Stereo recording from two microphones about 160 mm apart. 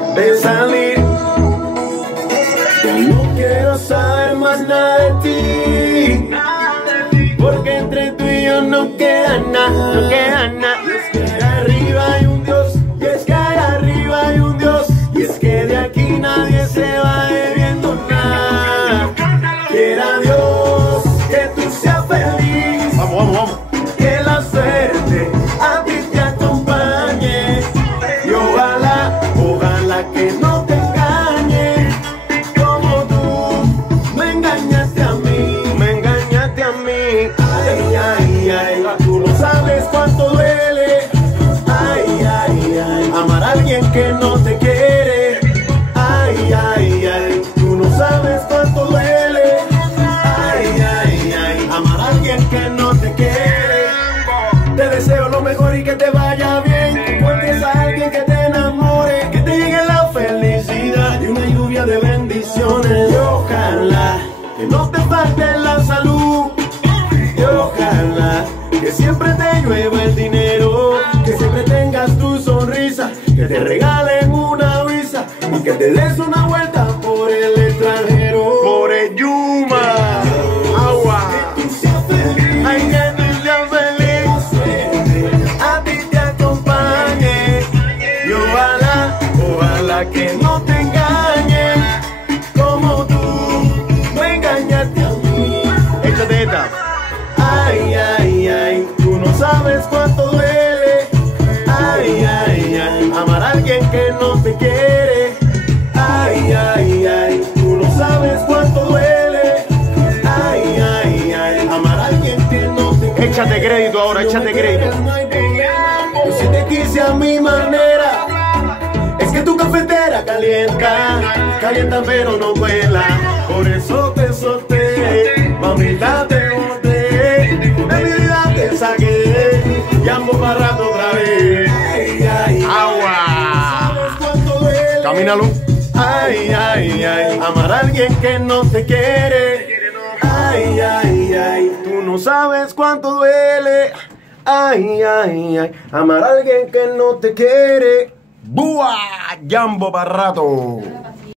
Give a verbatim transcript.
de salir. Ya no quiero saber más nada de ti, porque entre tú y yo no queda nada, no queda nada. Y es que allá arriba hay un Dios, y es que allá arriba hay un Dios, y es que de aquí nadie se va debiendo nada. Quiera Dios que tú seas feliz, vamos, vamos, vamos. Que la suerte a ti te acompañe, y ojalá, ojalá que no te engañe, como tú me engañaste a mí, me engañaste a mí. Ay, ay, ay, tú no sabes cuánto duele. Ay, ay, ay, amar a alguien que no te quiere. Ay, ay, ay, tú no sabes cuánto duele. Ay, ay, ay, amar a alguien que no te quiere. Te deseo lo mejor y que te vaya bien, que encuentres a alguien que te enamore, que te llegue la felicidad y una lluvia de bendiciones. Y ojalá que no te falte la salud, y ojalá que siempre te llueva el dinero, que siempre tengas tu sonrisa, que te regalen una visa y que te des una vuelta por el extranjero, por el Yuma, agua. Que tú seas feliz, ay, que tú seas feliz, a ti te acompañe, y ojalá, ojalá que no te engañe, como tú me engañaste a mí. Échate esta. Ay, ay, ay, tú no sabes cuánto duele. Ay, ay, ay, amar a alguien que no te quiere. Ay, ay, ay, tú no sabes cuánto duele. Ay, ay, ay, amar a alguien que no te quiere. Échate crédito ahora, échate crédito. No hay problema, yo sí te quise a mi manera. Es que tu cafetera calienta, calienta pero no cuela. Por eso te solté, mamita te boté, de mi vida te saqué, y ambos para rato otra vez. Ay, ay, agua. ¿Sabes cuánto duele? Camínalo. Ay, ay, ay, amar a alguien que no te quiere. Ay, ay, ay, tú no sabes cuánto duele. Ay, ay, ay, amar a alguien que no te quiere. ¡Bua! Jambo para rato.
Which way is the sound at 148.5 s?
10° left (ahead or behind).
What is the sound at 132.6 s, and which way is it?
Music, centre (ahead or behind).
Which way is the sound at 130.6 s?
5° right (ahead or behind).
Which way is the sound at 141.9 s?
10° right (ahead or behind).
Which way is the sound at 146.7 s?
25° left (ahead or behind).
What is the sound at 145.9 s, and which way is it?
Speech, 20° left (ahead or behind).